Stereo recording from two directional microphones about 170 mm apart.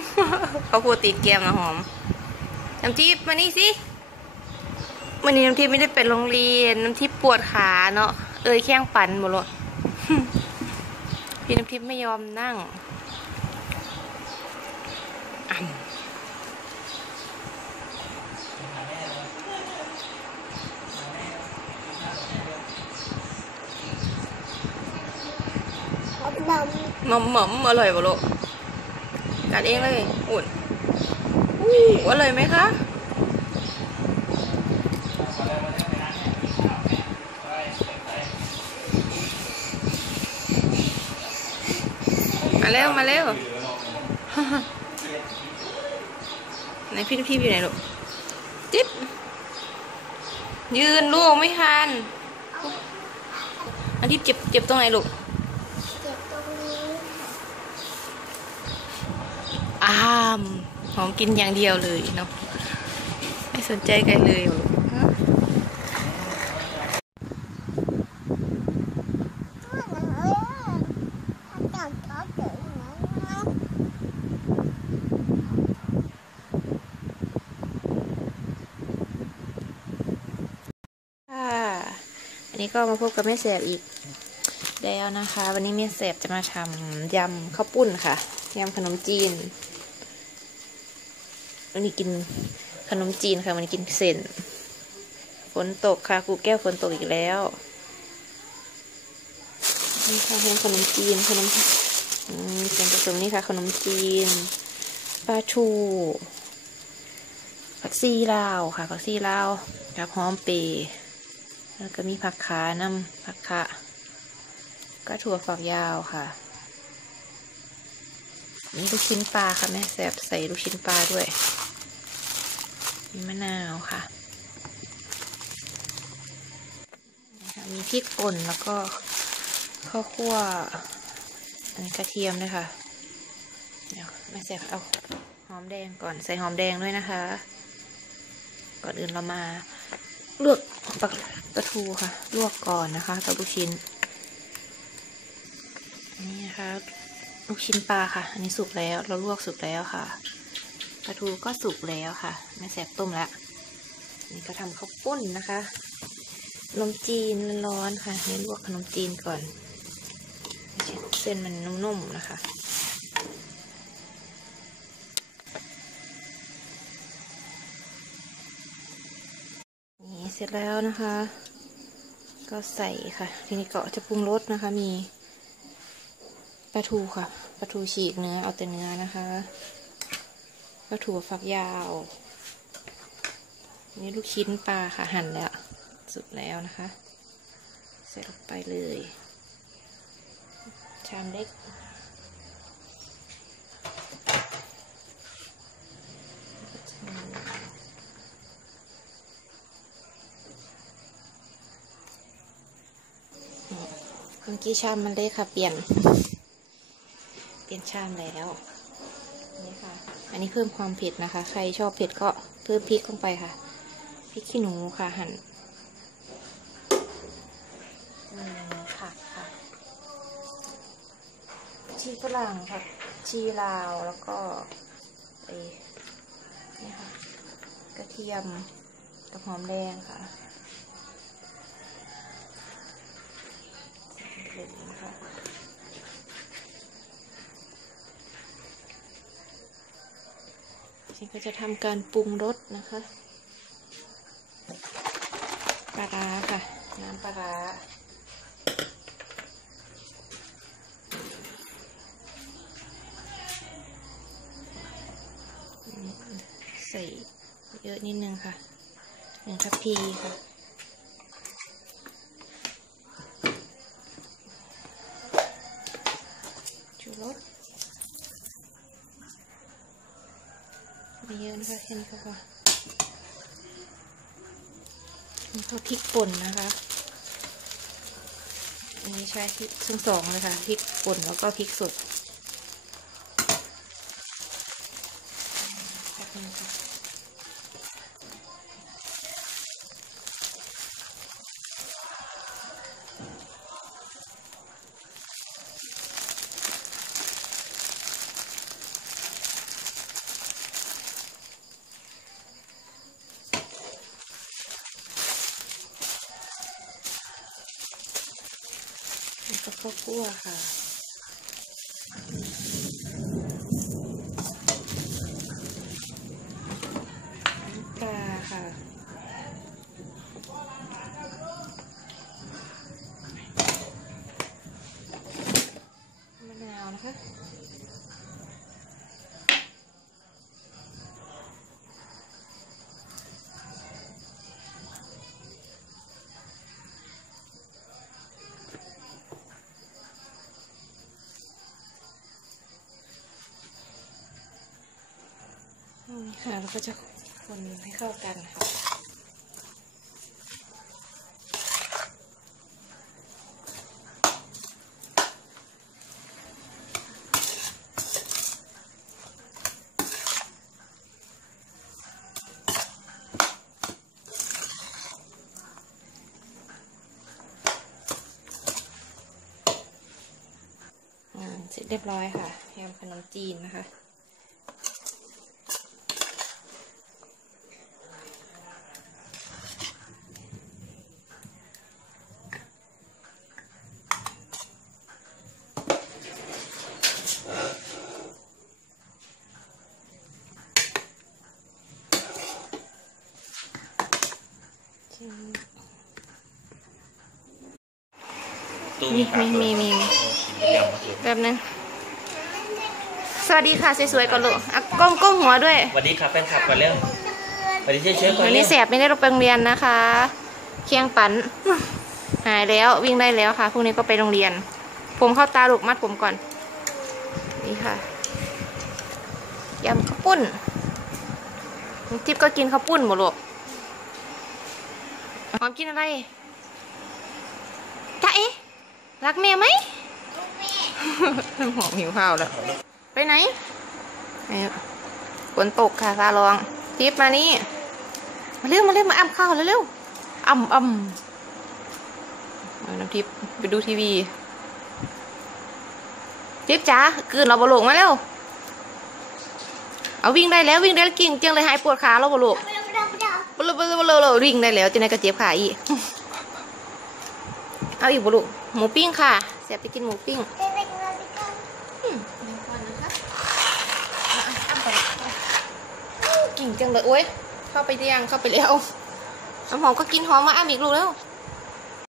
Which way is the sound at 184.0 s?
40° right (ahead or behind).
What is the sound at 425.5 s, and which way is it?
Speech, 5° right (ahead or behind).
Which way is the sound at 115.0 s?
20° left (ahead or behind).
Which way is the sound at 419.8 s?
5° right (ahead or behind).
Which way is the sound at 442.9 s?
5° right (ahead or behind).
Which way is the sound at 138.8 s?
5° right (ahead or behind).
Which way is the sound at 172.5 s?
10° right (ahead or behind).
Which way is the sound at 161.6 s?
Centre (ahead or behind).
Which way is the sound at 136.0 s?
5° right (ahead or behind).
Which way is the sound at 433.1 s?
15° right (ahead or behind).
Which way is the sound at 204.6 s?
35° right (ahead or behind).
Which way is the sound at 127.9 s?
5° left (ahead or behind).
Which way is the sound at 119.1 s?
15° left (ahead or behind).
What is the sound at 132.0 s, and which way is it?
Speech, 5° right (ahead or behind).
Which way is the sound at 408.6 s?
5° right (ahead or behind).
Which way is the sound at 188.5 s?
45° right (ahead or behind).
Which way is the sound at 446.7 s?
10° right (ahead or behind).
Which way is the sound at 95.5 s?
Centre (ahead or behind).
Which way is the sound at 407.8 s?
70° right (ahead or behind).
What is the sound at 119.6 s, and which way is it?
Speech, centre (ahead or behind).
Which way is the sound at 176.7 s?
30° right (ahead or behind).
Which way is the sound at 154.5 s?
10° left (ahead or behind).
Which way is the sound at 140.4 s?
10° left (ahead or behind).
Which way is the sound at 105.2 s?
10° left (ahead or behind).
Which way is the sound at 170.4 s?
10° right (ahead or behind).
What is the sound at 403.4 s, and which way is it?
A woman's voice, 15° right (ahead or behind).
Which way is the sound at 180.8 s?
35° right (ahead or behind).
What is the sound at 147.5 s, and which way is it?
Speech, 5° left (ahead or behind).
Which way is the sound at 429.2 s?
5° left (ahead or behind).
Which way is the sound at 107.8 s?
15° left (ahead or behind).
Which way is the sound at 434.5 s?
15° right (ahead or behind).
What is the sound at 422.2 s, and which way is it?
A woman's voice, 10° right (ahead or behind).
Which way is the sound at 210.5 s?
35° right (ahead or behind).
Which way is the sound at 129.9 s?
Centre (ahead or behind).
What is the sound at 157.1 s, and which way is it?
Speech, 10° left (ahead or behind).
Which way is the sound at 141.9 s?
15° left (ahead or behind).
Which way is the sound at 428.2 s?
5° left (ahead or behind).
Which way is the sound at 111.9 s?
10° left (ahead or behind).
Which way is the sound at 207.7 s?
40° right (ahead or behind).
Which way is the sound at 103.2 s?
10° left (ahead or behind).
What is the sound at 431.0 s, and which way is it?
Speech, 5° left (ahead or behind).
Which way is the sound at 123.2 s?
10° left (ahead or behind).